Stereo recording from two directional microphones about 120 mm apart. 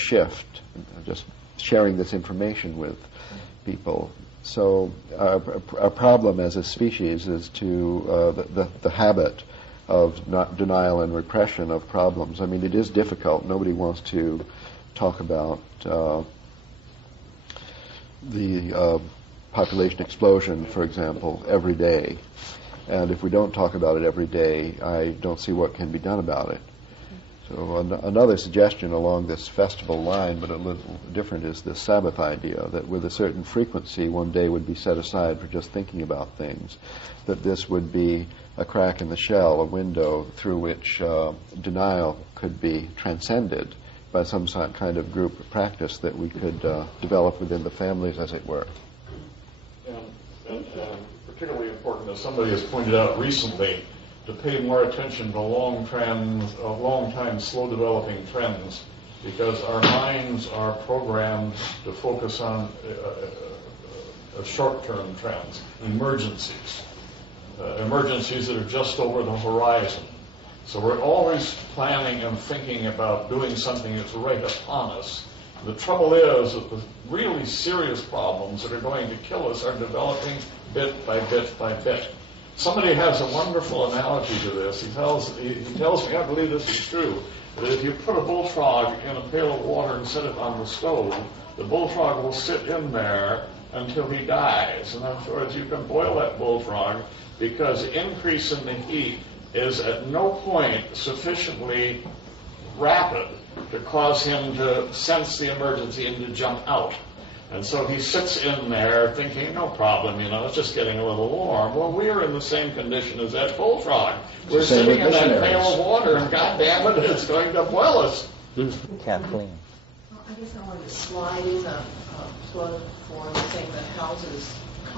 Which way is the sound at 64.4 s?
45° left (ahead or behind).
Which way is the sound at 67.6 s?
45° left (ahead or behind).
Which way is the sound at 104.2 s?
50° left (ahead or behind).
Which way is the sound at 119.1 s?
30° left (ahead or behind).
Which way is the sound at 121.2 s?
40° left (ahead or behind).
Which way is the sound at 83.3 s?
40° left (ahead or behind).